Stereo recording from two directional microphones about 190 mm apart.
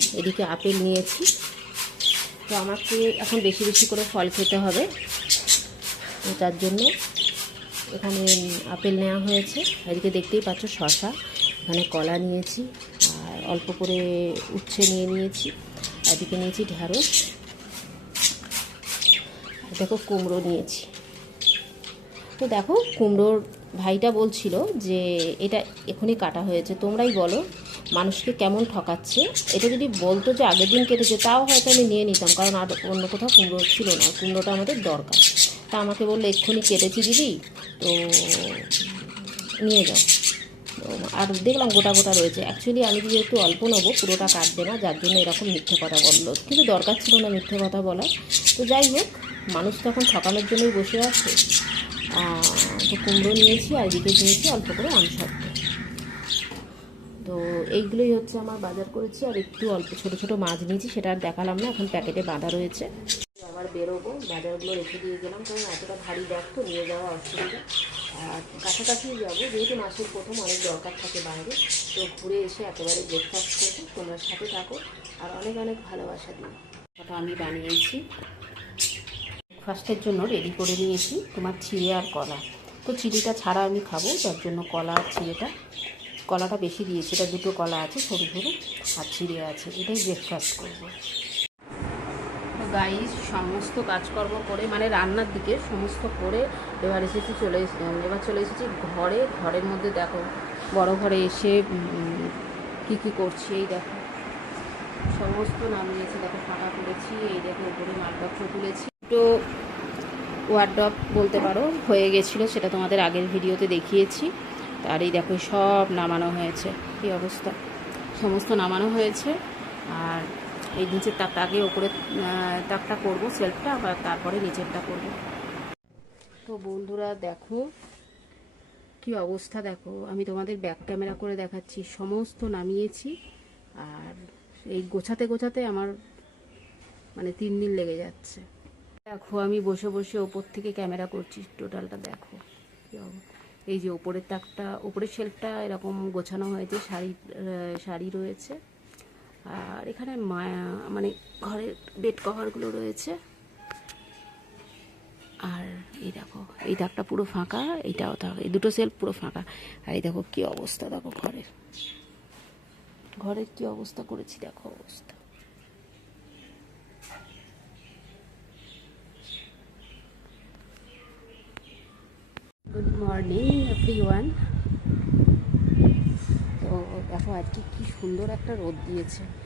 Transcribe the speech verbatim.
এদিকে আপেল নিয়েছি। তো আমাকে এখন বেশি বেশি করে ফল খেতে হবে, তো তার জন্য এখানে আপেল নেওয়া হয়েছে। এদিকে দেখতেই পাচ্ছ শসা, এখানে কলা নিয়েছি, আর অল্প করে উচ্ছে নিয়ে নিয়েছি, এদিকে নিয়েছি ঢ্যাঁড়স, দেখো কুমড়ো নিয়েছি। তো দেখো কুমড়োর ভাইটা বলছিল যে এটা এখনই কাটা হয়েছে, তোমরাই বলো মানুষকে কেমন ঠকাচ্ছে। এটা যদি বলতো যে আগের দিন কেটেছে তাও হয়তো আমি নিয়ে নিতাম, কারণ আর অন্য কোথাও কুমড়ো ছিল না, কুমড়োটা আমাদের দরকার। তা আমাকে বললো এক্ষুনি কেটেছি দিদি, তো নিয়ে যাও। আর দেখলাম গোটা গোটা রয়েছে। অ্যাকচুয়ালি আমি যেহেতু অল্প নেবো, পুরোটা কাটবে না, যার জন্য এরকম মিথ্যে কথা বললো, কিন্তু দরকার ছিল না মিথ্যে কথা বলার। তো যাই হোক, মানুষ তখন ঠকানোর জন্যই বসে আছে। তো কুমড়ো নিয়েছি, আর এদিকে নিয়েছি অল্প করে আমসত্ত্ব। তো এইগুলোই হচ্ছে আমার বাজার করেছি। আর একটু অল্প ছোটো ছোটো মাছ নিয়েছি, সেটা আর দেখালাম না, এখন প্যাকেটে বাঁধা রয়েছে। আবার বেরোবো, বাজারগুলো রেখে দিয়ে গেলাম, কারণ এতটা ভারী ব্যাগ তো নিয়ে যাওয়া অসুবিধা। আর কাছাকাছি যাবো, যেহেতু মাসের প্রথম অনেক দরকার থাকে বাইরে, তো ঘুরে এসে একেবারে ব্রেকফাস্ট করবো। তোমরা সাথে থাকো আর অনেক অনেক ভালোবাসা দিও। ওটা আমি বানিয়েছি, ব্রেকফাস্টের জন্য রেডি করে নিয়েছি তোমার চিড়ে আর কলা। তো চিড়িটা ছাড়া আমি খাবো, যার জন্য কলা আর চিড়েটা, কলাটা বেশি দিয়েছি, এটা দুটো কলা আছে সরু সরু, আর চিড়ে আছে, এটাই ব্রেকফাস্ট করবো। তো গাইস সমস্ত কাজকর্ম করে, মানে রান্নার দিকে সমস্ত করে এবার এসেছি, চলে এবার চলে এসেছি ঘরে। ঘরের মধ্যে দেখো বড় ঘরে এসে কী কী করছি, এই দেখো সমস্ত নামিয়েছি, দেখো ফাঁকা করেছি, এই দেখো উপরে মালপত্র তুলেছি। তো ওয়ার্ডরোব বলতে পারো হয়ে গেছিলো, সেটা তোমাদের আগের ভিডিওতে দেখিয়েছি। আর এই দেখো সব নামানো হয়েছে, এই অবস্থা, সমস্ত নামানো হয়েছে। আর এই নিচের তাকটা আগে ওপরে তাকটা করবো, সেলফটা, আবার তারপরে নিচেরটা করব। তো বন্ধুরা দেখো কি অবস্থা, দেখো আমি তোমাদের ব্যাক ক্যামেরা করে দেখাচ্ছি, সমস্ত নামিয়েছি। আর এই গোছাতে গোছাতে আমার মানে তিন দিন লেগে যাচ্ছে। দেখো আমি বসে বসে ওপর থেকে ক্যামেরা করছি, টোটালটা দেখো। এই যে ওপরের তাকটা, ওপরের শেলফটা এরকম গোছানো হয়েছে, শাড়ি শাড়ি রয়েছে। আর এখানে মায়া মানে ঘরের বেড কভারগুলো রয়েছে। আর এই দেখো এই তাকটা পুরো ফাঁকা, এইটাও থাক, এই দুটো সেলফ পুরো ফাঁকা। আর এই দেখো কি অবস্থা, দেখো ঘরের ঘরের কি অবস্থা করেছি, দেখো অবস্থা। Good morning everyone. তো দেখো আজকে কি সুন্দর একটা রোদ দিয়েছে।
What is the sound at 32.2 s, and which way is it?
Speech, centre (ahead or behind).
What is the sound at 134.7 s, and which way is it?
Speech, 15° left (ahead or behind).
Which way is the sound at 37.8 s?
20° right (ahead or behind).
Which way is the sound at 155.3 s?
Centre (ahead or behind).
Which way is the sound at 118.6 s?
Centre (ahead or behind).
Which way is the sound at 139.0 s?
5° right (ahead or behind).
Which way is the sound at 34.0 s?
Centre (ahead or behind).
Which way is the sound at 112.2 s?
Centre (ahead or behind).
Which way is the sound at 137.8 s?
15° left (ahead or behind).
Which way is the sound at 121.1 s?
5° left (ahead or behind).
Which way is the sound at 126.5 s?
5° left (ahead or behind).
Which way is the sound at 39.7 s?
25° right (ahead or behind).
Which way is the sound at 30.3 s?
Centre (ahead or behind).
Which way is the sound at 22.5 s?
Centre (ahead or behind).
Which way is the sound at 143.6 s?
Centre (ahead or behind).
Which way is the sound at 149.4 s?
5° right (ahead or behind).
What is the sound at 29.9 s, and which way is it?
Squawk, 25° right (ahead or behind).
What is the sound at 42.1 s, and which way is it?
Speech, centre (ahead or behind).